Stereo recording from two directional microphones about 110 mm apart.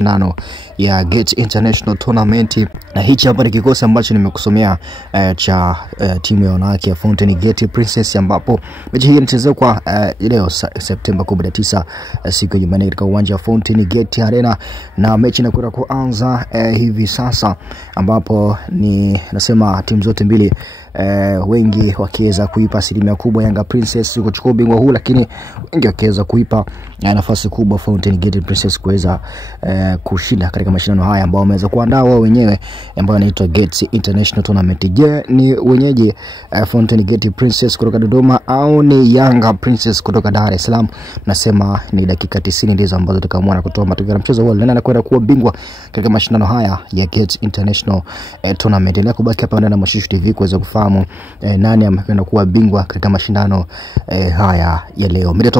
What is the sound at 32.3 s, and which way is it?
Speech, 45° right (ahead or behind).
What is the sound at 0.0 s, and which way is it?
Speech, 45° right (ahead or behind).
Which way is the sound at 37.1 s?
30° right (ahead or behind).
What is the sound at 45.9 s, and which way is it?
Speech, 40° right (ahead or behind).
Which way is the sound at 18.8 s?
35° right (ahead or behind).